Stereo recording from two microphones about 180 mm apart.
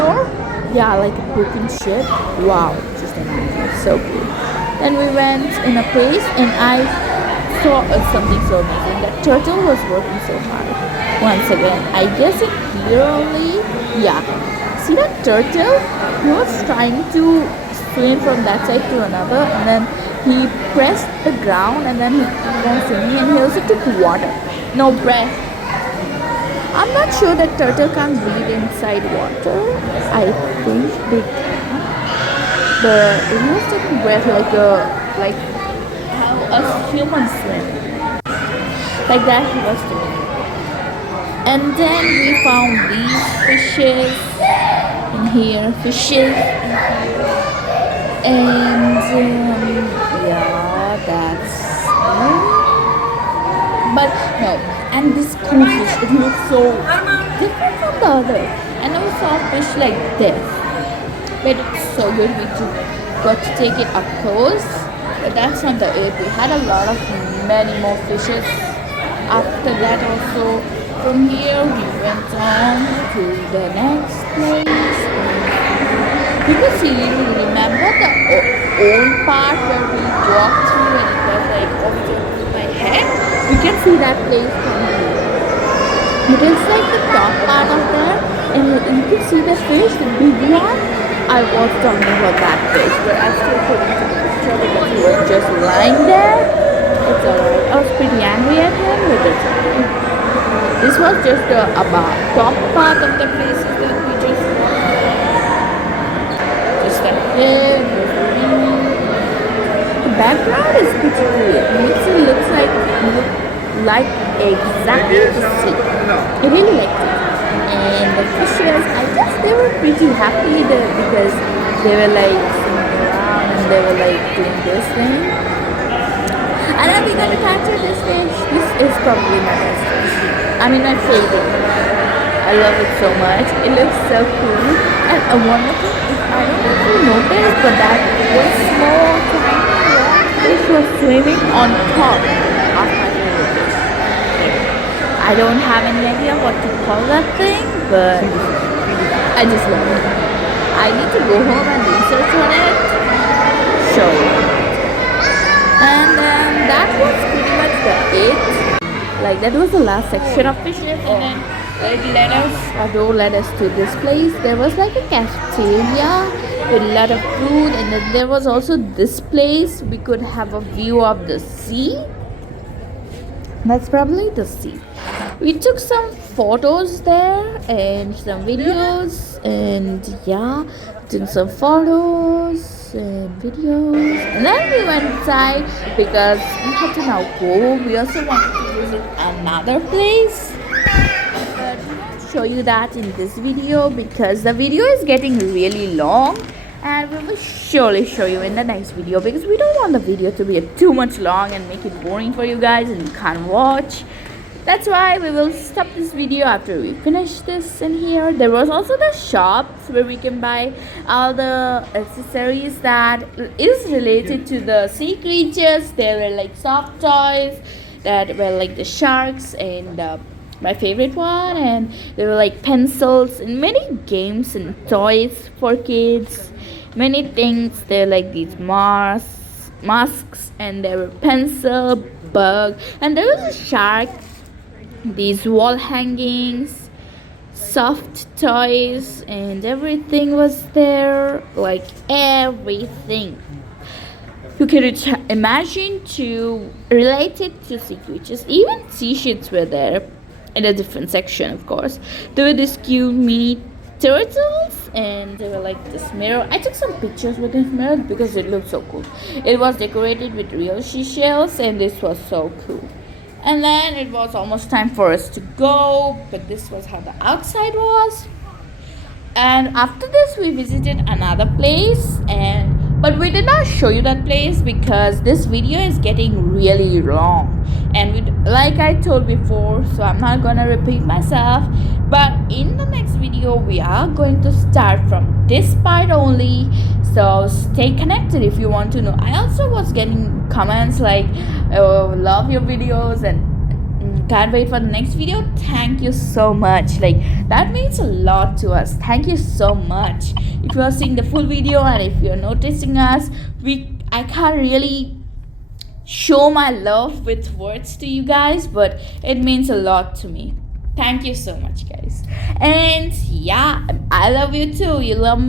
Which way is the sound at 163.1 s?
20° right (ahead or behind).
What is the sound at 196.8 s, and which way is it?
A woman's voice, 15° right (ahead or behind).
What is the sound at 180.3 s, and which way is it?
A woman's voice, 25° right (ahead or behind).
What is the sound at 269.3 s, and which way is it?
A woman's voice, 30° right (ahead or behind).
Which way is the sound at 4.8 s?
20° right (ahead or behind).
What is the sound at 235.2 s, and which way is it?
A woman's voice, 10° right (ahead or behind).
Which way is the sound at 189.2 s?
40° right (ahead or behind).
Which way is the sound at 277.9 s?
35° right (ahead or behind).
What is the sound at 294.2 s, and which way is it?
A woman's voice, 25° right (ahead or behind).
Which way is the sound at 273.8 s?
20° right (ahead or behind).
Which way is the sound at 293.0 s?
15° right (ahead or behind).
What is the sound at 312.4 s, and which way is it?
A woman's voice, 20° right (ahead or behind).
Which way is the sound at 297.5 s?
25° right (ahead or behind).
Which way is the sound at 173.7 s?
20° right (ahead or behind).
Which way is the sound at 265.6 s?
40° right (ahead or behind).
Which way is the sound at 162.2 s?
40° right (ahead or behind).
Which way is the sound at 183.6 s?
20° right (ahead or behind).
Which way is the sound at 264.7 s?
15° right (ahead or behind).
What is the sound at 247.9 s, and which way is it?
A woman's voice, 15° right (ahead or behind).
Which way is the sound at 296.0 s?
15° right (ahead or behind).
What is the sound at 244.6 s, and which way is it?
A woman's voice, 5° right (ahead or behind).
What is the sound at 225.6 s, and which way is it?
A woman's voice, 15° right (ahead or behind).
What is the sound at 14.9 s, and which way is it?
A woman's voice, 20° right (ahead or behind).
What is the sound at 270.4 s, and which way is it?
A woman's voice, 30° right (ahead or behind).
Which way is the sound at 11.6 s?
25° right (ahead or behind).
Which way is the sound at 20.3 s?
20° right (ahead or behind).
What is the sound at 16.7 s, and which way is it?
A woman's voice, 20° right (ahead or behind).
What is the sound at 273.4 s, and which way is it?
A woman's voice, centre (ahead or behind).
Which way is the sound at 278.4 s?
20° right (ahead or behind).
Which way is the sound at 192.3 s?
15° right (ahead or behind).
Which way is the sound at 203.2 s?
10° right (ahead or behind).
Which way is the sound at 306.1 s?
25° right (ahead or behind).